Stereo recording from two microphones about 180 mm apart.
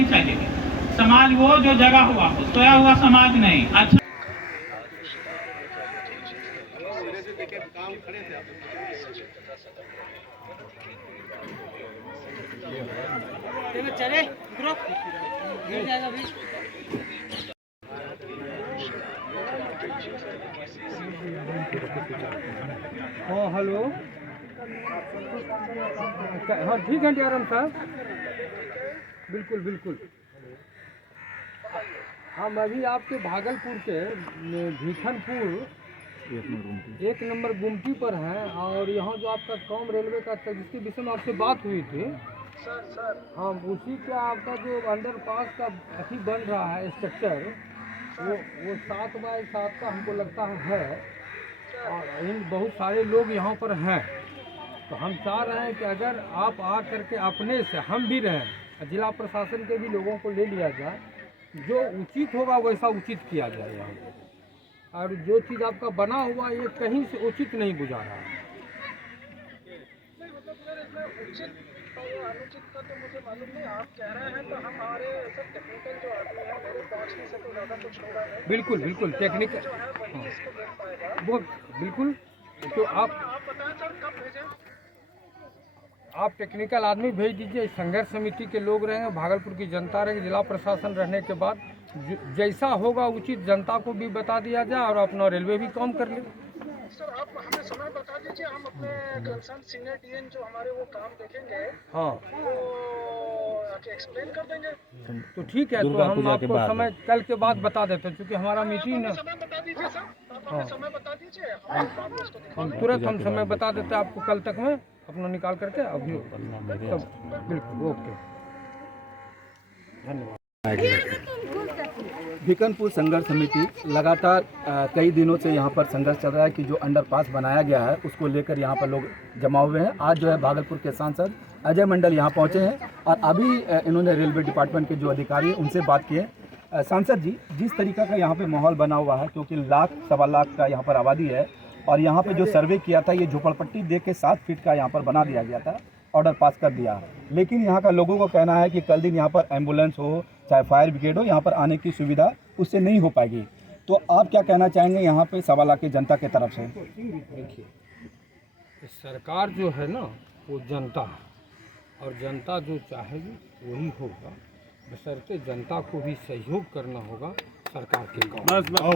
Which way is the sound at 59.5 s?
35° right (ahead or behind).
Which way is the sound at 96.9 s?
Centre (ahead or behind).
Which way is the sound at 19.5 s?
40° right (ahead or behind).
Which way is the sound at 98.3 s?
Centre (ahead or behind).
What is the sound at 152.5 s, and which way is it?
Speech, 35° right (ahead or behind).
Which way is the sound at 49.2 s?
35° right (ahead or behind).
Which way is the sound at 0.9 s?
55° right (ahead or behind).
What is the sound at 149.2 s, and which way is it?
Speech, centre (ahead or behind).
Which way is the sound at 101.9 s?
Centre (ahead or behind).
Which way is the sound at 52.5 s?
35° right (ahead or behind).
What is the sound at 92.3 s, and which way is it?
Speech, centre (ahead or behind).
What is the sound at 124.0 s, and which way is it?
Speech, 10° right (ahead or behind).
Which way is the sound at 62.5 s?
40° right (ahead or behind).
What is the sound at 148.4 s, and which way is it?
Speech, 15° right (ahead or behind).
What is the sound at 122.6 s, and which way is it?
Speech, 15° right (ahead or behind).